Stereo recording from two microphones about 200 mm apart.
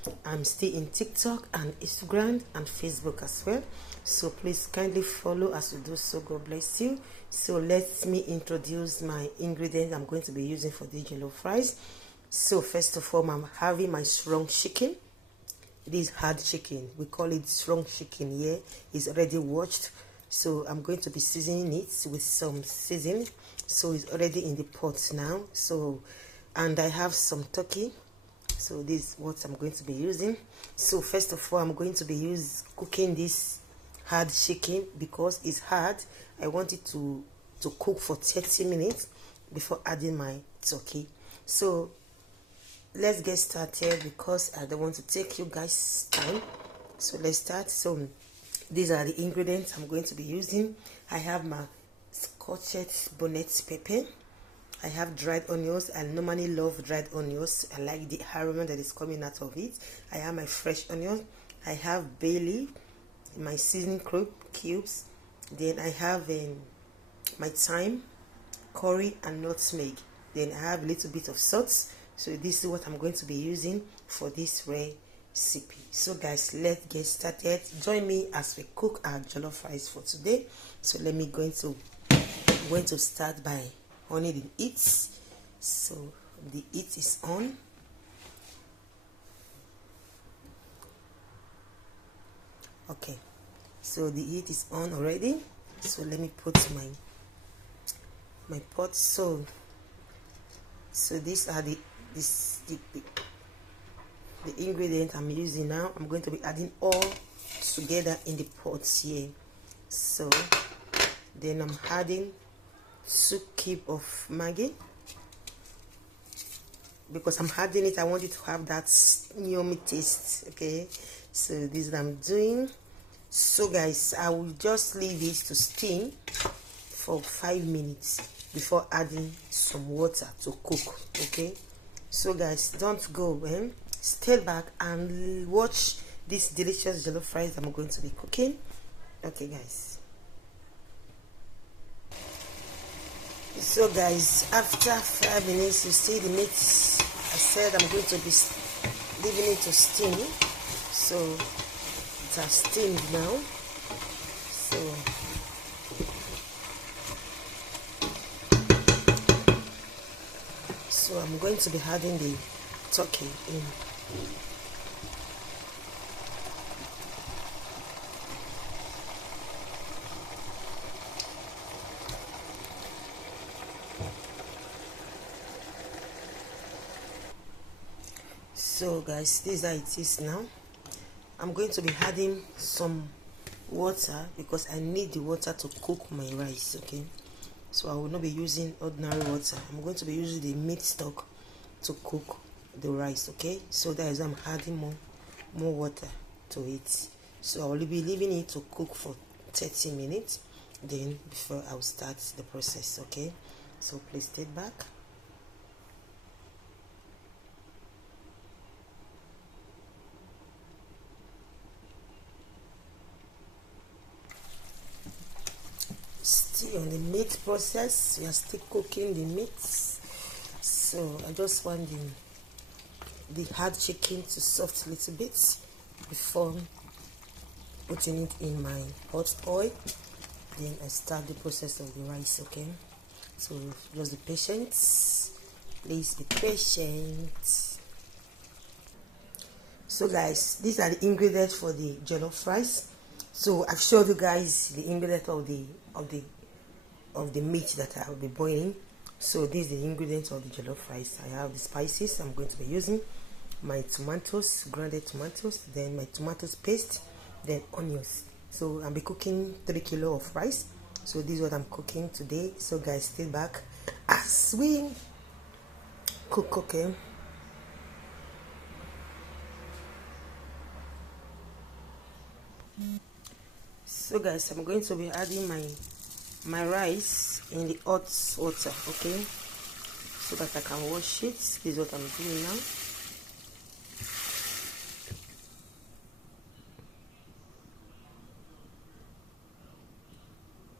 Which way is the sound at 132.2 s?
15° right (ahead or behind).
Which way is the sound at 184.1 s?
10° right (ahead or behind).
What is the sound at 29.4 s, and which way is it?
Speech, 10° right (ahead or behind).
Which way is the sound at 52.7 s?
10° right (ahead or behind).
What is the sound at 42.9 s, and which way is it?
Speech, 10° right (ahead or behind).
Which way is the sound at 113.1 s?
10° right (ahead or behind).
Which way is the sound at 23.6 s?
5° right (ahead or behind).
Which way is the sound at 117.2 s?
10° right (ahead or behind).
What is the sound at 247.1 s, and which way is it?
Speech, 15° right (ahead or behind).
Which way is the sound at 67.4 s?
15° right (ahead or behind).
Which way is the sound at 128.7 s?
15° right (ahead or behind).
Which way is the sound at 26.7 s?
10° right (ahead or behind).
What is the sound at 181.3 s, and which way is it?
Speech, centre (ahead or behind).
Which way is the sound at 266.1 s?
15° right (ahead or behind).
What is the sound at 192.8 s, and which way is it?
Speech, centre (ahead or behind).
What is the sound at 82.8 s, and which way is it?
Speech, 15° right (ahead or behind).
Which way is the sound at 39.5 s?
5° right (ahead or behind).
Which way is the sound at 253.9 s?
10° right (ahead or behind).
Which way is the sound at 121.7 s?
10° right (ahead or behind).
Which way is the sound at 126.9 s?
10° right (ahead or behind).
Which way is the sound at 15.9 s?
10° right (ahead or behind).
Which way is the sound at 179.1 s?
Centre (ahead or behind).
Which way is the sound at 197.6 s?
Centre (ahead or behind).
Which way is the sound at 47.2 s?
15° right (ahead or behind).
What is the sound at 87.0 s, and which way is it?
Speech, 15° right (ahead or behind).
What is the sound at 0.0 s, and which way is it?
Speech, 5° right (ahead or behind).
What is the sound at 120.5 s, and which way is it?
Speech, 65° right (ahead or behind).